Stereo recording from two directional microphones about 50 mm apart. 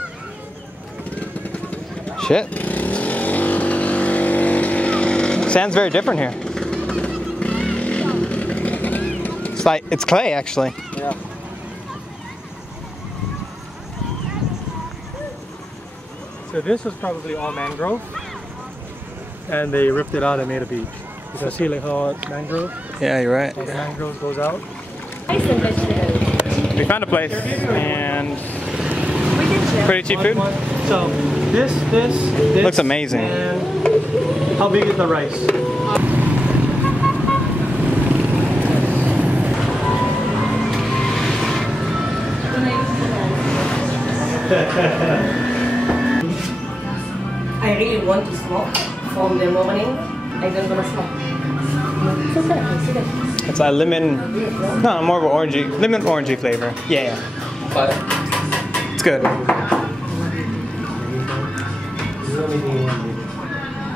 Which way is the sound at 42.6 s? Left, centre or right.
Centre.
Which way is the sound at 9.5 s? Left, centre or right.
Centre.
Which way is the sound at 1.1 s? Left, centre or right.
Left.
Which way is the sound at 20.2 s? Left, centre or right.
Centre.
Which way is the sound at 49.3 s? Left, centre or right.
Centre.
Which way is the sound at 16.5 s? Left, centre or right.
Centre.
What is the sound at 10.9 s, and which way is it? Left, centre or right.
Vehicle, left.